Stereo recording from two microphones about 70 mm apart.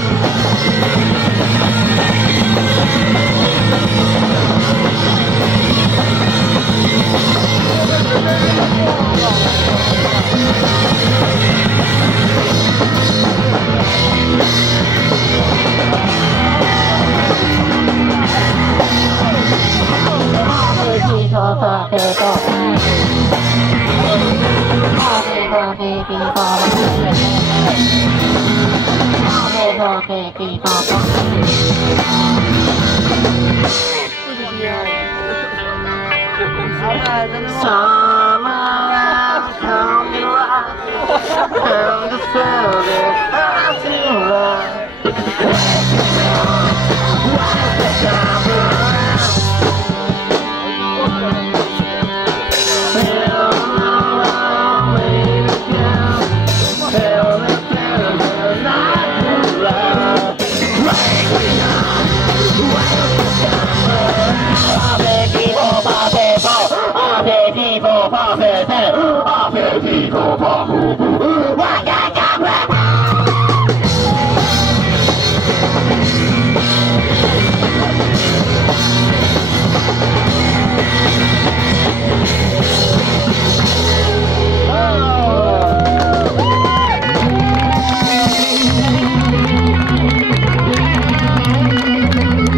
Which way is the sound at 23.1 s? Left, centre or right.
Right.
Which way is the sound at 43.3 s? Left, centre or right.
Right.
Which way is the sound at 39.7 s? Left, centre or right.
Right.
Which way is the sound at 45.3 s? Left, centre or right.
Right.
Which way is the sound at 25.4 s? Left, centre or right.
Right.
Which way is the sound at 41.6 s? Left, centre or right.
Right.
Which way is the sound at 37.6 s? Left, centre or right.
Right.